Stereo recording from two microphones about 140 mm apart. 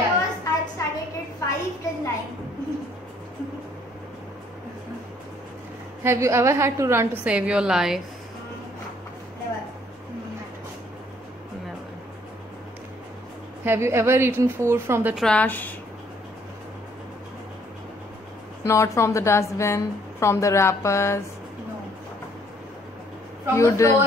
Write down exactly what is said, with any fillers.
Because I started at five till nine. Have you ever had to run to save your life? Never. Never. Have you ever eaten food from the trash? Not from the dustbin, from the wrappers? No. From you the floor. Did.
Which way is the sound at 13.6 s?
15° right (ahead or behind).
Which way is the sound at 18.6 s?
20° left (ahead or behind).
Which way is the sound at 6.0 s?
20° right (ahead or behind).